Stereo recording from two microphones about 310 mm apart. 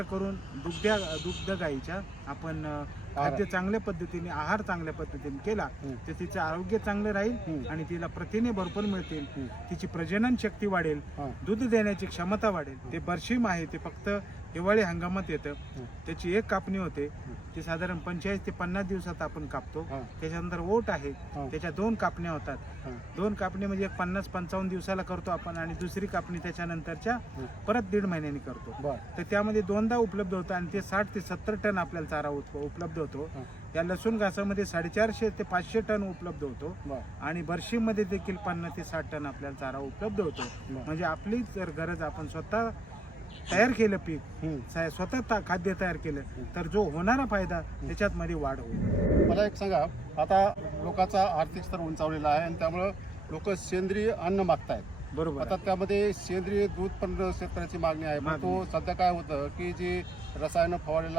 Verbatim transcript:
करून दुग्ध्या दुग्ध गाईच्या आपण खाद्य चांगल्या पद्धतीने आहार चांगल्या पद्धतीने केला तर तिचे आरोग्य चांगले राहील आणि तिला प्रथिने भरपूर मिळतील, तिची प्रजनन शक्ती वाढेल, दूध देण्याची क्षमता वाढेल. ते बरशीम आहे ते फक्त हिवाळी हंगामात येतं. त्याची एक कापणी होते, ती साधारण पंचेचाळीस ते पन्नास दिवसात आपण कापतो. त्याच्यानंतर ओट आहे, त्याच्या दोन कापण्या होतात. दोन कापणी म्हणजे एक पन्नास पंचावन्न दिवसाला करतो आपण आणि दुसरी कापणी त्याच्यानंतरच्या परत दीड महिन्यांनी करतो. तर त्यामध्ये दोनदा उपलब्ध होतं आणि ते साठ ते सत्तर टन आपल्याला चारा उपलब्ध होतो. या लसूण घासामध्ये साडेचारशे ते पाचशे टन उपलब्ध होतो आणि बरशीमध्ये देखील पन्नास ते साठ टन आपल्याला चारा उपलब्ध होतो. म्हणजे आपली जर गरज आपण स्वतः तयार केलं पीक स्वतः खाद्य तयार केलं तर जो होणारा फायदा त्याच्यात मध्ये वाढ होईल. मला एक सांगा, आता लोकांचा आर्थिक स्तर उंचावलेला आहे आणि त्यामुळं लोक सेंद्रिय अन्न मागतायत. बरोबर. आता त्यामध्ये सेंद्रिय दूध पण शेतकऱ्याची मागणी आहे. पण तो सध्या काय होतं की जी रसायन फवारलेला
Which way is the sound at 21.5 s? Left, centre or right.
Centre.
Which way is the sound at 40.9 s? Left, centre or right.
Centre.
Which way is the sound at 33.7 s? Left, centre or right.
Centre.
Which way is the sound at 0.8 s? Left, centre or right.
Centre.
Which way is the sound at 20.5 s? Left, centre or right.
Centre.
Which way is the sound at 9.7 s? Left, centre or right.
Centre.